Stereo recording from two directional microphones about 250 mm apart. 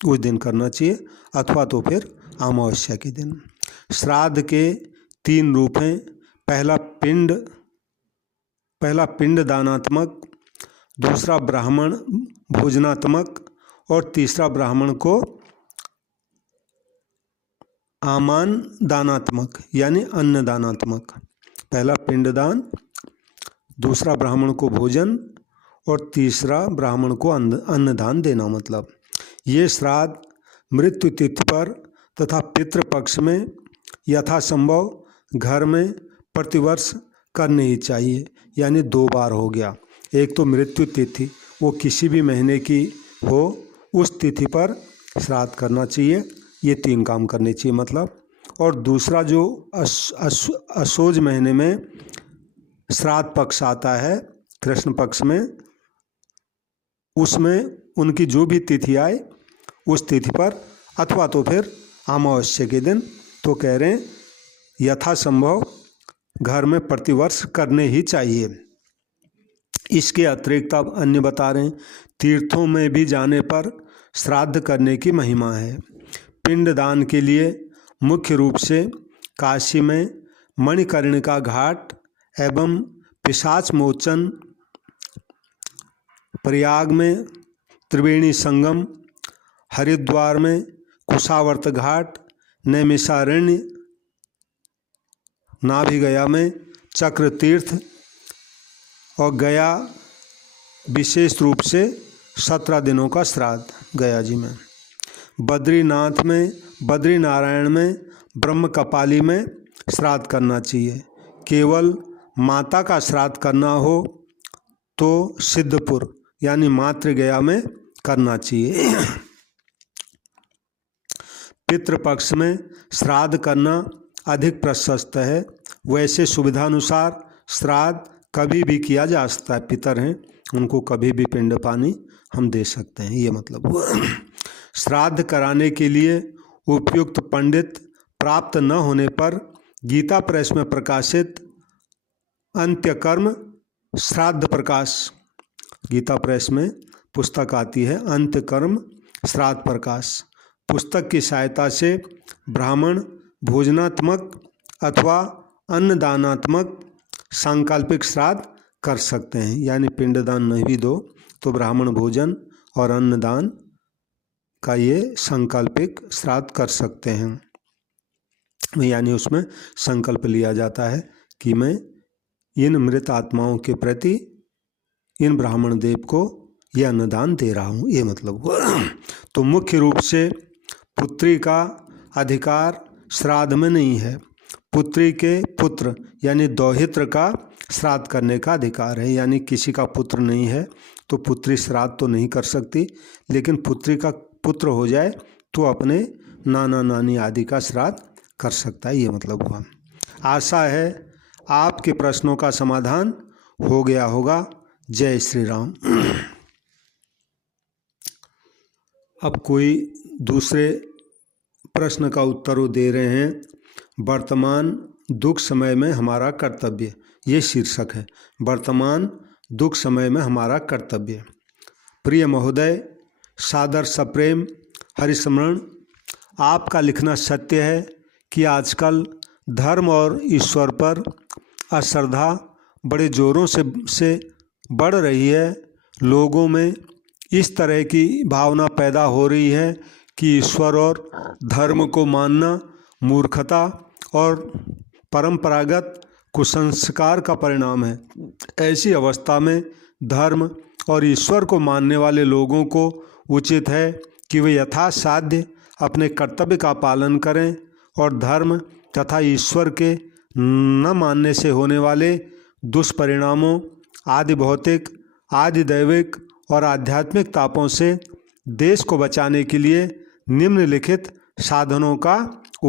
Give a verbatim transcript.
उस दिन करना चाहिए, अथवा तो फिर अमावस्या के दिन। श्राद्ध के तीन रूप हैं। पहला पिंड पहला पिंड दानात्मक, दूसरा ब्राह्मण भोजनात्मक और तीसरा ब्राह्मण को आमान दानात्मक यानी अन्न दानात्मक। पहला पिंडदान, दूसरा ब्राह्मण को भोजन और तीसरा ब्राह्मण को अन्नदान देना। मतलब ये श्राद्ध मृत्यु तिथि पर तथा पितृपक्ष में यथासंभव घर में प्रतिवर्ष करने ही चाहिए, यानी दो बार हो गया। एक तो मृत्यु तिथि, वो किसी भी महीने की हो उस तिथि पर श्राद्ध करना चाहिए, ये तीन काम करने चाहिए मतलब। और दूसरा जो अस, अस, असोज महीने में श्राद्ध पक्ष आता है कृष्ण पक्ष में, उसमें उनकी जो भी तिथि आए उस तिथि पर अथवा तो फिर अमावस्या के दिन, तो कह रहे हैं यथासंभव घर में प्रतिवर्ष करने ही चाहिए। इसके अतिरिक्त अब अन्य बता रहे हैं, तीर्थों में भी जाने पर श्राद्ध करने की महिमा है। पिंडदान के लिए मुख्य रूप से काशी में मणिकर्णिका घाट एवं पिशाच मोचन, प्रयाग में त्रिवेणी संगम, हरिद्वार में कुशावर्त घाट, नैमिषारण्य, नाभिगया में चक्र तीर्थ और गया विशेष रूप से सत्रह दिनों का श्राद्ध गया जी में, बद्रीनाथ में, बद्रीनारायण में, ब्रह्म कपाली में श्राद्ध करना चाहिए। केवल माता का श्राद्ध करना हो तो सिद्धपुर यानी मातृगया में करना चाहिए। पितृपक्ष में श्राद्ध करना अधिक प्रशस्त है। वैसे सुविधानुसार श्राद्ध कभी भी किया जा सकता है। पितर हैं उनको कभी भी पिंड पानी हम दे सकते हैं, ये मतलब। श्राद्ध कराने के लिए उपयुक्त पंडित प्राप्त न होने पर गीता प्रेस में प्रकाशित अंत्यकर्म श्राद्ध प्रकाश, गीता प्रेस में पुस्तक आती है अंत्यकर्म श्राद्ध प्रकाश, पुस्तक की सहायता से ब्राह्मण भोजनात्मक अथवा अन्नदानात्मक सांकल्पिक श्राद्ध कर सकते हैं। यानी पिंडदान नहीं भी दो तो ब्राह्मण भोजन और अन्नदान का ये सांकल्पिक श्राद्ध कर सकते हैं। यानी उसमें संकल्प लिया जाता है कि मैं इन मृत आत्माओं के प्रति इन ब्राह्मण देव को यह अन्नदान दे रहा हूँ, ये मतलब। तो मुख्य रूप से पुत्री का अधिकार श्राद्ध में नहीं है। पुत्री के पुत्र यानी दौहित्र का श्राद्ध करने का अधिकार है। यानी किसी का पुत्र नहीं है तो पुत्री श्राद्ध तो नहीं कर सकती, लेकिन पुत्री का पुत्र हो जाए तो अपने नाना नानी आदि का श्राद्ध कर सकता है, ये मतलब हुआ। आशा है आपके प्रश्नों का समाधान हो गया होगा। जय श्री राम। अब कोई दूसरे प्रश्न का उत्तर वो दे रहे हैं, वर्तमान दुख समय में हमारा कर्तव्य, ये शीर्षक है, वर्तमान दुख समय में हमारा कर्तव्य। प्रिय महोदय, सादर सप्रेम हरिस्मरण, आपका लिखना सत्य है कि आजकल धर्म और ईश्वर पर अश्रद्धा बड़े जोरों से से बढ़ रही है। लोगों में इस तरह की भावना पैदा हो रही है कि ईश्वर और धर्म को मानना मूर्खता और परंपरागत कुसंस्कार का परिणाम है। ऐसी अवस्था में धर्म और ईश्वर को मानने वाले लोगों को उचित है कि वे यथासाध्य अपने कर्तव्य का पालन करें और धर्म तथा ईश्वर के न मानने से होने वाले दुष्परिणामों, आदि भौतिक, आदि दैविक और आध्यात्मिक तापों से देश को बचाने के लिए निम्नलिखित साधनों का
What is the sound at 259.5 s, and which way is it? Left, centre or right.
Speech, left.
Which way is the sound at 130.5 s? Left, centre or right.
Left.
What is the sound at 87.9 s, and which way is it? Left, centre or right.
A man's voice, left.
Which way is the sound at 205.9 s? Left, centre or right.
Left.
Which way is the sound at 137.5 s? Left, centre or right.
Left.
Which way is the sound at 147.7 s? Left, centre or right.
Left.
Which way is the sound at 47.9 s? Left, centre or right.
Left.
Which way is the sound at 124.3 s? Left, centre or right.
Left.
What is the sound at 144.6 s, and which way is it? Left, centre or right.
Clicking, left.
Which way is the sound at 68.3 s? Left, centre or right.
Left.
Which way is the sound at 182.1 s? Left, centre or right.
Left.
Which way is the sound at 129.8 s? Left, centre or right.
Left.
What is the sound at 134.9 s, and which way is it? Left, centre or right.
A man's voice, left.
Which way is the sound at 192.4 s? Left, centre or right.
Left.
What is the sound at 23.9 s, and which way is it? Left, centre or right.
Speech, left.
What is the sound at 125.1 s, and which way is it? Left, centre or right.
A man's voice, left.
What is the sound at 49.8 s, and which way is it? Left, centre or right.
Speech, left.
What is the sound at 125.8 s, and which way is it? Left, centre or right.
Speech, left.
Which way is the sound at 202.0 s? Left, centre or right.
Left.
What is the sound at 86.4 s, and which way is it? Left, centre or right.
A man's voice, left.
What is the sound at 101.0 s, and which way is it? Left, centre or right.
Speech, left.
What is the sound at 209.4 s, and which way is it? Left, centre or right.
Throat clearing, left.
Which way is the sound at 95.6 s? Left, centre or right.
Left.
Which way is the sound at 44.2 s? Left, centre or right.
Left.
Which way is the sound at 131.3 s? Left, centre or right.
Left.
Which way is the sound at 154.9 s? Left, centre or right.
Left.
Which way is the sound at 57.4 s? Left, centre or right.
Left.